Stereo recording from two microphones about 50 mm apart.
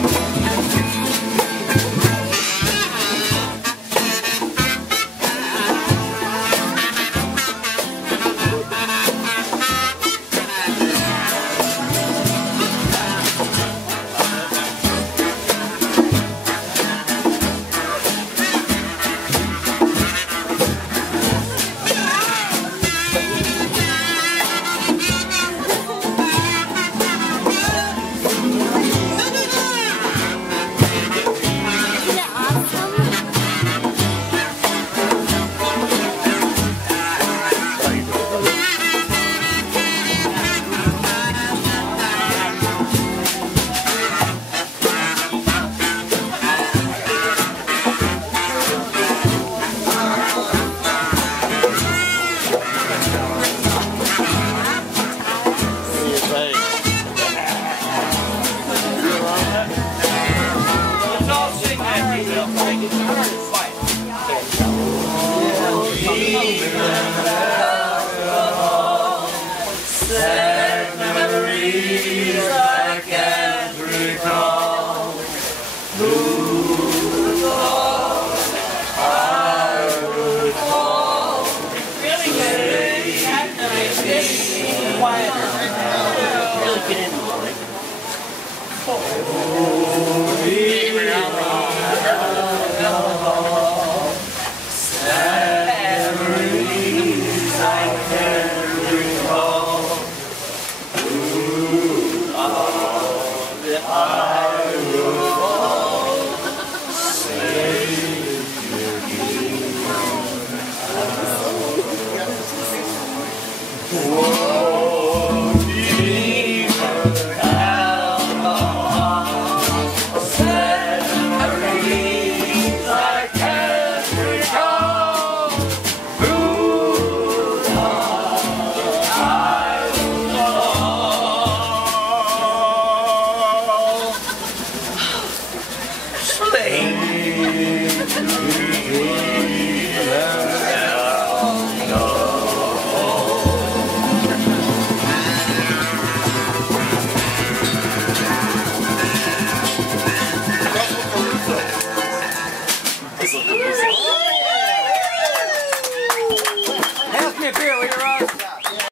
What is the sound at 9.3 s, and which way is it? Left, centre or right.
Music, centre.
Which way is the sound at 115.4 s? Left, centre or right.
Centre.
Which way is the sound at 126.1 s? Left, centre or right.
Right.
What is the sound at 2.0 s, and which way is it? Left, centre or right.
Music, centre.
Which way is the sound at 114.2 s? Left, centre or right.
Left.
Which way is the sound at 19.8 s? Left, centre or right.
Centre.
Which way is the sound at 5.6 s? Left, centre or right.
Centre.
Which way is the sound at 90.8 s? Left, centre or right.
Centre.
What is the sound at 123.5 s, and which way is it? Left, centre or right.
Music, centre.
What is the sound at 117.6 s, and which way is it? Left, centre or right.
Music, centre.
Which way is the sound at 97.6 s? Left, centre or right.
Left.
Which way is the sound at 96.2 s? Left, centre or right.
Left.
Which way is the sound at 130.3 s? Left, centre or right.
Centre.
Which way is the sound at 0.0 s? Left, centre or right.
Centre.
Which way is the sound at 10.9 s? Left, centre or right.
Left.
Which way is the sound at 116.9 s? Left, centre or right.
Left.